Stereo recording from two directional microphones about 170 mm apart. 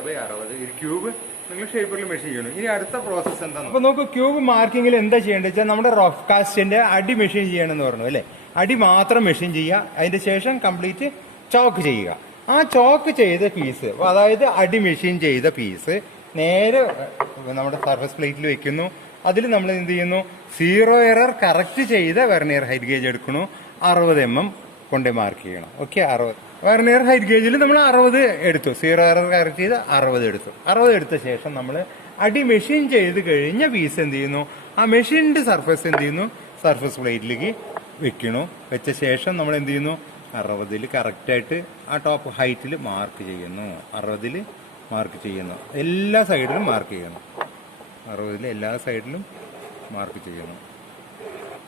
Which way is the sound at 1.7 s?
5° left (ahead or behind).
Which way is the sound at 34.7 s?
65° left (ahead or behind).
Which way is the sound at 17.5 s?
50° left (ahead or behind).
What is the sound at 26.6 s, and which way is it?
A man's voice, 60° left (ahead or behind).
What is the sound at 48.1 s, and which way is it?
Speech, 60° left (ahead or behind).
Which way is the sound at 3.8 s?
45° left (ahead or behind).